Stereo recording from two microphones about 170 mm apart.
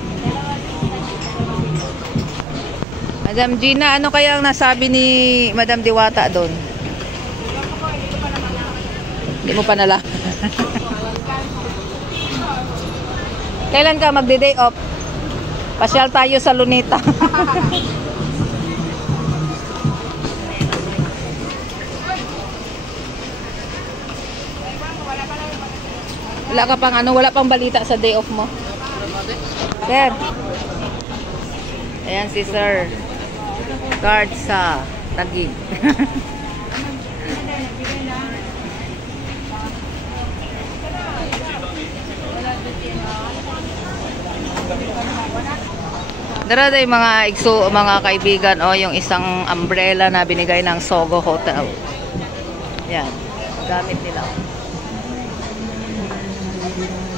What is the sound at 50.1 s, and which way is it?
Speech, 20° right (ahead or behind).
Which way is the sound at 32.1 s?
10° right (ahead or behind).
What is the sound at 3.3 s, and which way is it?
Speech, 5° right (ahead or behind).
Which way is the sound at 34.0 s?
10° right (ahead or behind).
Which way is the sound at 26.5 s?
20° right (ahead or behind).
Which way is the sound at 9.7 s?
25° right (ahead or behind).